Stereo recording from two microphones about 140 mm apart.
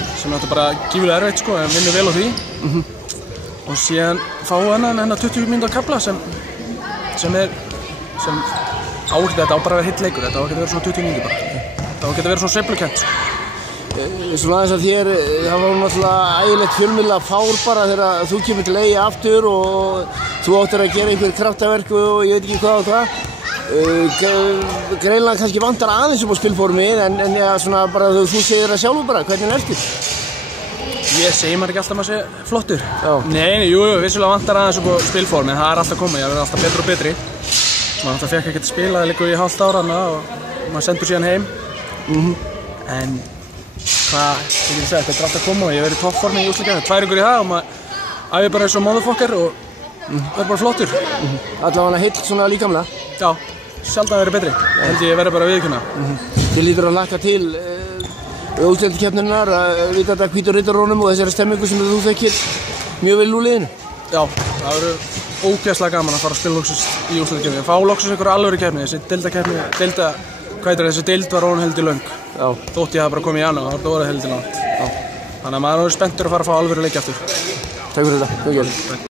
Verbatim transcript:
sem er þetta bara gífulega erfitt sko, en vinnur vel á því. Mm-hmm. Og síðan fáum við hennan hennar tuttugu mínútur kafla sem, sem er, sem á ekki þetta á bara að vera heill leikur, þetta á ekki að vera svona tuttugu mínútur bara. Þetta á ekki að vera svona sveiflukent sko. Svona aðeins að þér, það var náttúrulega ægilegt fjölmiðla fár bara þegar þú kemur til Eyja aftur og þú áttir að gera einhver kraftaverk og ég veit ekki hvað og hvað. Greinlega kannski vantar aðeins upp á spilformið en, en ja, svona bara þú segir það sjálfur bara, hvernig er eftir? Ég segi maður ekki alltaf maður sé flottur. Já. Nei, jú, jú, vissulega vantar aðeins upp á spilformið, það er alltaf komið, ég verði alltaf betri og betri. Maður alltaf fekk ekkert spila líka í hálft ára og maður sendur síðan heim. Mm-hmm. En hvað, ég get að segja, þetta er alltaf komið og ég verði í toppformi í úrslitakeppni, tvær ykkur í það og maður æfir bara eins og motherfucker og mm. verður bara flottur. Mm-hmm. Allavega heill svona líkamlega? Já, sjaldan verið betri, ja. Held ég verði bara að viðurkenna. Mm-hmm. Þið lítur að hlakka til uh, úrslitakeppninnar, að vita þetta hvítu riddarónum og þessari stemmingu sem þú þekkir mjög vel úr liðinu? Já, það verður ógeðslega gaman að fara að spila loksins í úrslitakeppni, fá loksins einhverja alvöru keppni, þessi deildakeppni, deilda, hvað er þessi deild var orðin heldur löng. Já. Þótt ég hafa bara komið í janúar, það var orðið heldur langt. Já. Þannig að maður er spenntur að fara að fá alvöru leiki aftur. Takk fyrir þetta.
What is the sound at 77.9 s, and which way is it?
Speech, 35° right (ahead or behind).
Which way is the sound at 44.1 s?
10° right (ahead or behind).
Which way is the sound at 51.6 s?
40° right (ahead or behind).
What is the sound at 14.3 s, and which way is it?
Speech, 40° right (ahead or behind).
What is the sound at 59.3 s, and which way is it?
Speech, 35° right (ahead or behind).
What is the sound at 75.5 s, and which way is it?
Speech, 10° right (ahead or behind).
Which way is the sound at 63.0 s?
40° right (ahead or behind).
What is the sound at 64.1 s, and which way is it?
Speech, 10° right (ahead or behind).